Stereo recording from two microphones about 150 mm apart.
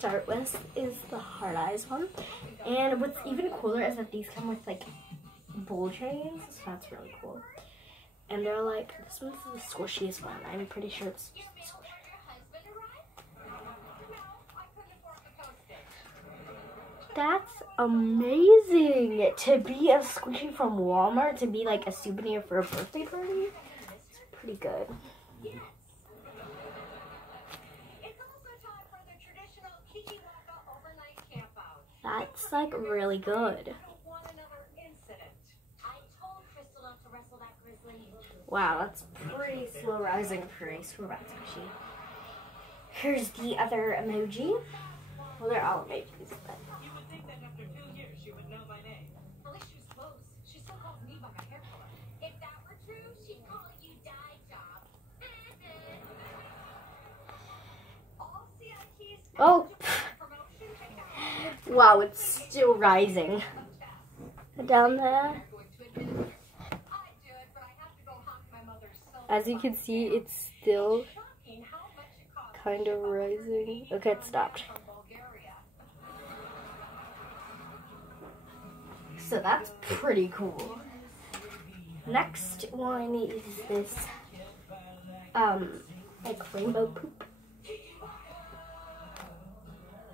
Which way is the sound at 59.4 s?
5° right (ahead or behind).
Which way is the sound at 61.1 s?
15° left (ahead or behind).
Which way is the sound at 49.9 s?
15° right (ahead or behind).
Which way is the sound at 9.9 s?
5° right (ahead or behind).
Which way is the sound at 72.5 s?
5° right (ahead or behind).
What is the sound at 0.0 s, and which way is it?
A woman's voice, 10° right (ahead or behind).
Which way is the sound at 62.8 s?
5° right (ahead or behind).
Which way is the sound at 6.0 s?
5° left (ahead or behind).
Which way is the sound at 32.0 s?
10° right (ahead or behind).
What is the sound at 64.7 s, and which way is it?
A woman's voice, 20° right (ahead or behind).